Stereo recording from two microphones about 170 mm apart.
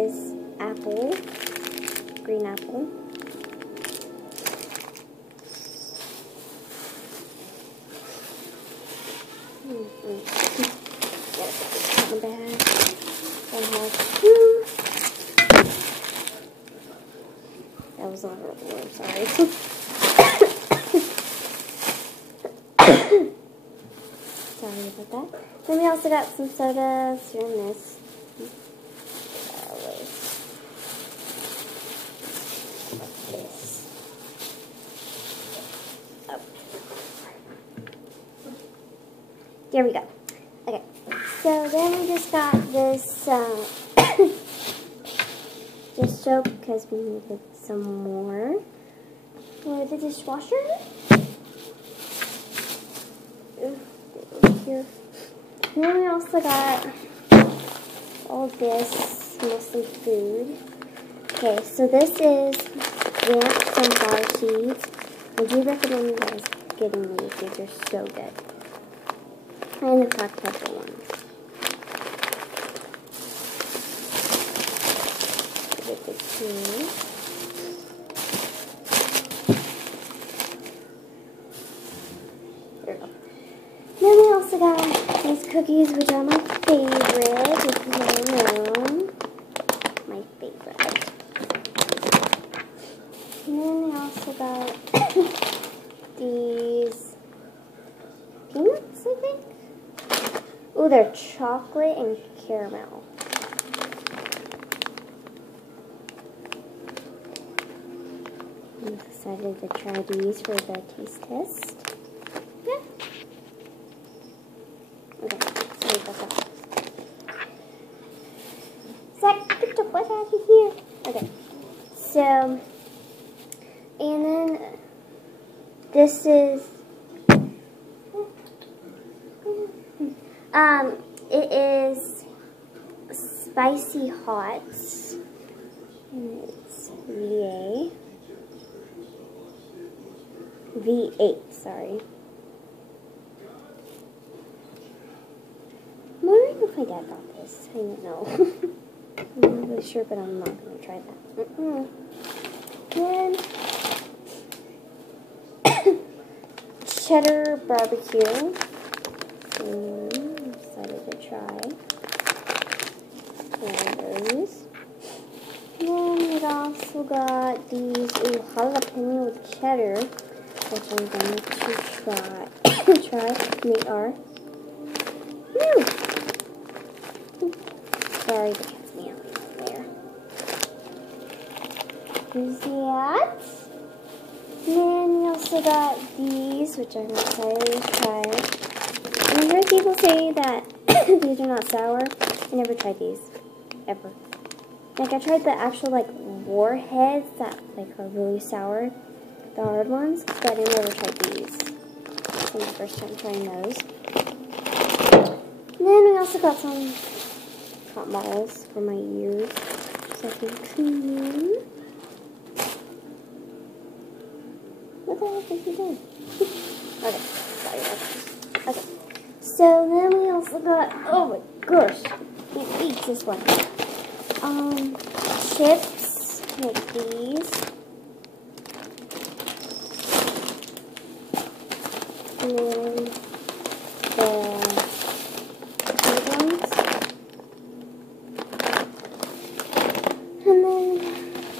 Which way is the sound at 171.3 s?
Centre (ahead or behind).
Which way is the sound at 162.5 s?
Centre (ahead or behind).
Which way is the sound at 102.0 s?
5° right (ahead or behind).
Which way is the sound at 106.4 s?
10° right (ahead or behind).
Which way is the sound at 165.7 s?
35° left (ahead or behind).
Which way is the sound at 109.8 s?
10° right (ahead or behind).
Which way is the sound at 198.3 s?
5° left (ahead or behind).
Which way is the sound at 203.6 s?
50° left (ahead or behind).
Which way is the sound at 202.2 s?
10° right (ahead or behind).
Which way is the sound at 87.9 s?
10° right (ahead or behind).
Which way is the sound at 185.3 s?
35° left (ahead or behind).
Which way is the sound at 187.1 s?
25° left (ahead or behind).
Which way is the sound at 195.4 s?
5° left (ahead or behind).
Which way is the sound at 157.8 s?
5° left (ahead or behind).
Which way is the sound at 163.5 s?
55° right (ahead or behind).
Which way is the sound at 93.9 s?
25° left (ahead or behind).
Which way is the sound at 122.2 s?
Centre (ahead or behind).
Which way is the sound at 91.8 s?
40° right (ahead or behind).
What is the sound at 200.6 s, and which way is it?
Speech, 15° right (ahead or behind).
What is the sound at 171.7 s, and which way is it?
Speech, 10° right (ahead or behind).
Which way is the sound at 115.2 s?
15° right (ahead or behind).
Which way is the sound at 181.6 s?
50° left (ahead or behind).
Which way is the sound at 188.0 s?
Centre (ahead or behind).